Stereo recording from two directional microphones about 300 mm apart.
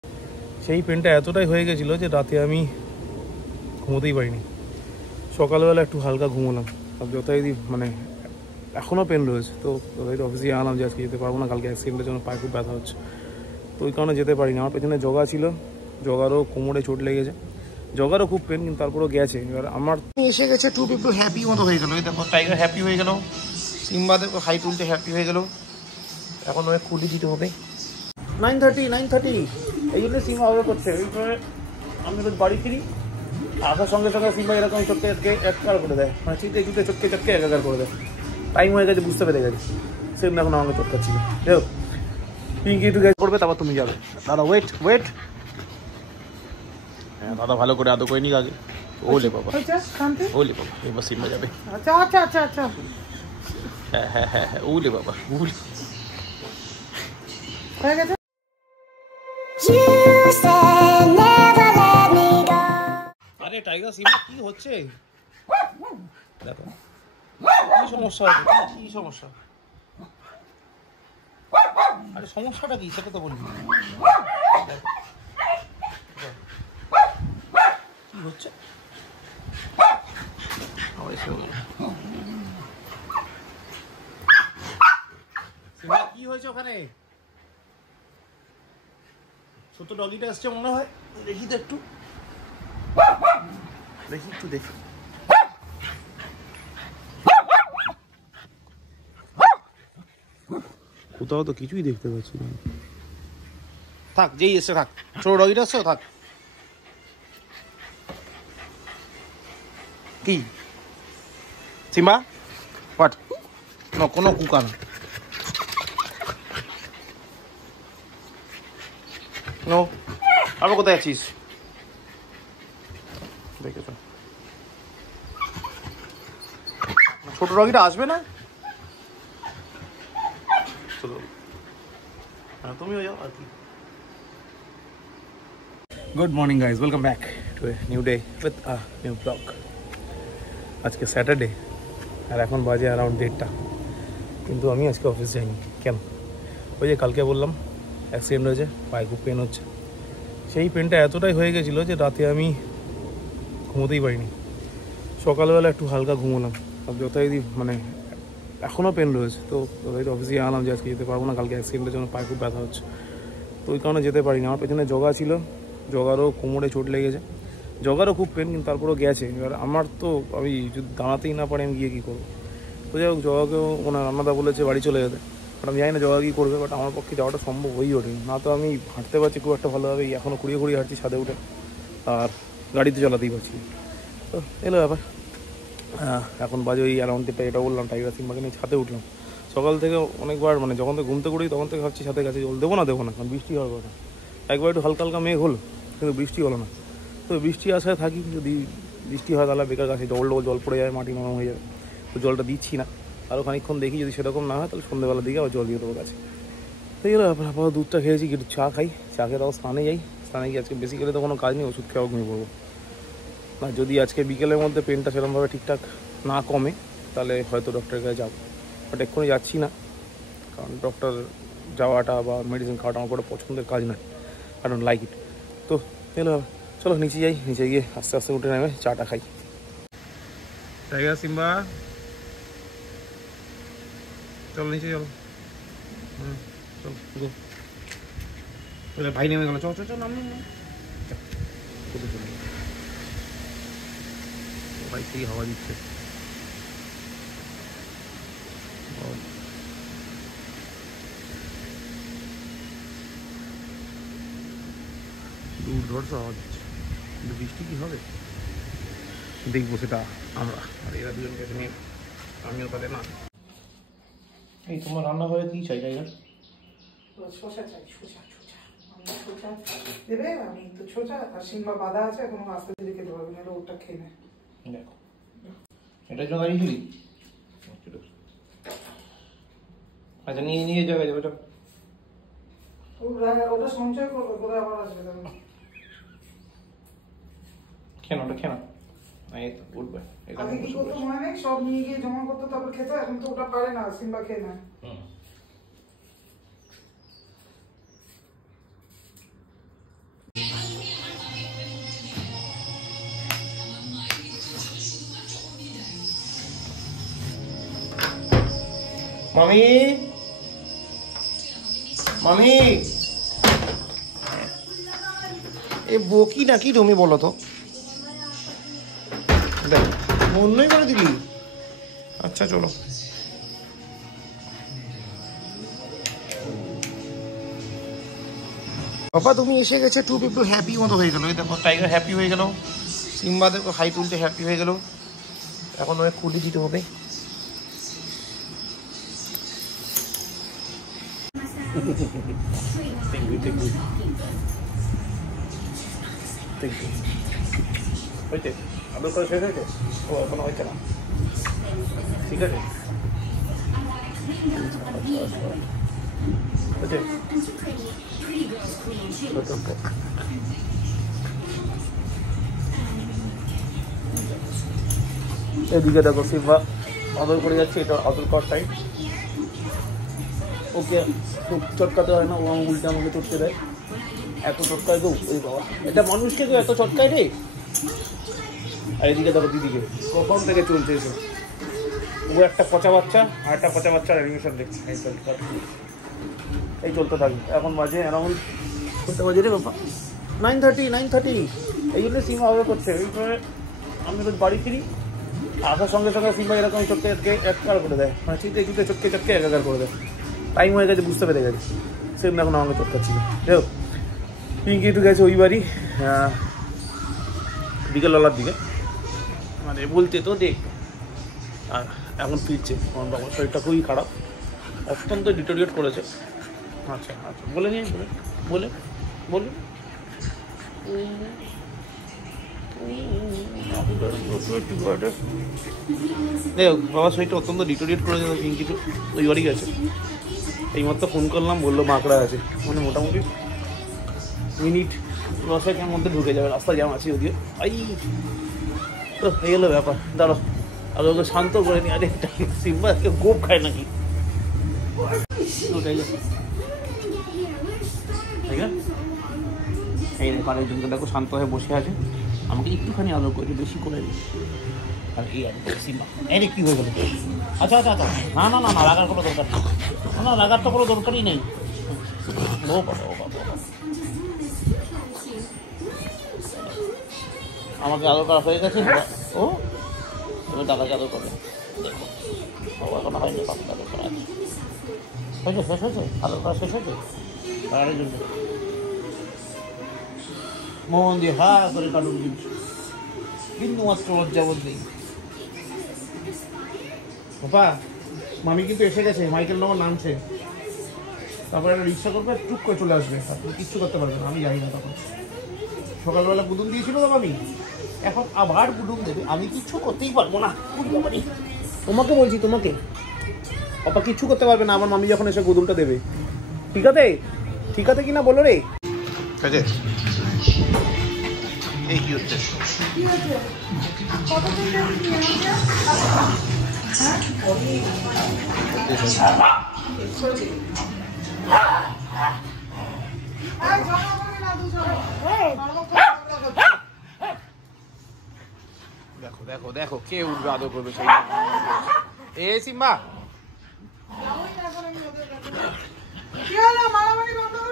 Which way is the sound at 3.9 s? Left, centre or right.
Centre.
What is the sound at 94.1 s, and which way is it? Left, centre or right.
Speech, centre.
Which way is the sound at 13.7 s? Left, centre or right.
Centre.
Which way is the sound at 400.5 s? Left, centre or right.
Centre.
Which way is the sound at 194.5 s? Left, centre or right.
Centre.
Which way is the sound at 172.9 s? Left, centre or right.
Centre.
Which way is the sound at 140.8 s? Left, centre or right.
Centre.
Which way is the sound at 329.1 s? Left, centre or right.
Centre.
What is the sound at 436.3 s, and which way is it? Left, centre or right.
A man's voice, centre.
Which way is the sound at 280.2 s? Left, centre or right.
Centre.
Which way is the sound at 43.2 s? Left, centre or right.
Centre.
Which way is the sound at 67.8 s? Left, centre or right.
Centre.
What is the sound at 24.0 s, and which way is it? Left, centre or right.
Speech, centre.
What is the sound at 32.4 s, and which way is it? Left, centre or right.
Speech, centre.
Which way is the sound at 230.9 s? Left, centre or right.
Centre.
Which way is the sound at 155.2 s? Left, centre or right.
Centre.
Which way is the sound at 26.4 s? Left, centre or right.
Centre.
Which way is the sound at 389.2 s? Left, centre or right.
Centre.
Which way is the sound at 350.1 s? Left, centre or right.
Centre.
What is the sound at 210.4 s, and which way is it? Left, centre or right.
Speech, centre.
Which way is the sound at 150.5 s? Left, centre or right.
Centre.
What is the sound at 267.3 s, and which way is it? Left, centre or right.
Speech, centre.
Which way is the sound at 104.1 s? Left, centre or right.
Right.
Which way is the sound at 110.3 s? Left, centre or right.
Centre.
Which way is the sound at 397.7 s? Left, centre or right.
Centre.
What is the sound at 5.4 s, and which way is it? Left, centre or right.
Speech, centre.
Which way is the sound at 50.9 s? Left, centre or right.
Centre.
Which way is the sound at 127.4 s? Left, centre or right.
Centre.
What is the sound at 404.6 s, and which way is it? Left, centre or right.
Speech, centre.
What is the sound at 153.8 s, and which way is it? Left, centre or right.
Speech, centre.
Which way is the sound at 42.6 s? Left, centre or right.
Centre.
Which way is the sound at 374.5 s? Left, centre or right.
Centre.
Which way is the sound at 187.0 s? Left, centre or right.
Centre.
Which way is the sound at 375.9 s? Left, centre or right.
Centre.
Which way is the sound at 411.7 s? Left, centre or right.
Centre.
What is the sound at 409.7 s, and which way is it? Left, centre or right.
Speech, centre.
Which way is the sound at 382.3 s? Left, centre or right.
Left.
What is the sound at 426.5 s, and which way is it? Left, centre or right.
A man's voice, centre.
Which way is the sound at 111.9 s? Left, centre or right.
Centre.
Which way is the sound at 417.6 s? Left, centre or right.
Centre.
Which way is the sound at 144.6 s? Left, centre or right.
Centre.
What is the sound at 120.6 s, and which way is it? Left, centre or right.
A man's voice, centre.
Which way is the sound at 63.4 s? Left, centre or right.
Left.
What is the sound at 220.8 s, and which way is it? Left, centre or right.
Speech, centre.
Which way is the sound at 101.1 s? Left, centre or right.
Centre.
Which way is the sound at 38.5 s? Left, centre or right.
Centre.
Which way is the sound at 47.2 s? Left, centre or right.
Centre.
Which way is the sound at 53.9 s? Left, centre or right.
Centre.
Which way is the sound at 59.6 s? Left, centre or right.
Centre.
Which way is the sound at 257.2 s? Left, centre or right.
Centre.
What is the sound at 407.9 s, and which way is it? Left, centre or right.
Speech, centre.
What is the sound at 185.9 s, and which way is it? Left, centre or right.
Speech, centre.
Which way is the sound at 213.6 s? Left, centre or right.
Centre.